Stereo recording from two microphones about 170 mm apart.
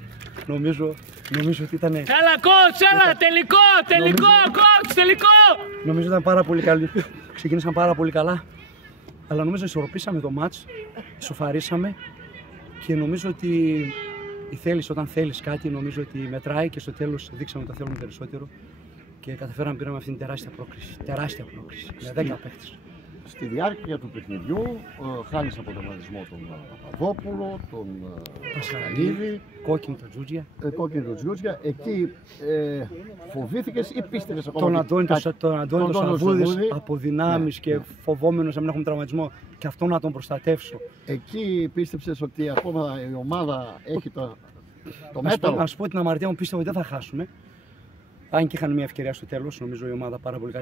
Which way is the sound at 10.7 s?
45° right (ahead or behind).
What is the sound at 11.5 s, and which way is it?
Speech, 45° right (ahead or behind).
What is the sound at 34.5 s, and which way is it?
A man's voice, 5° right (ahead or behind).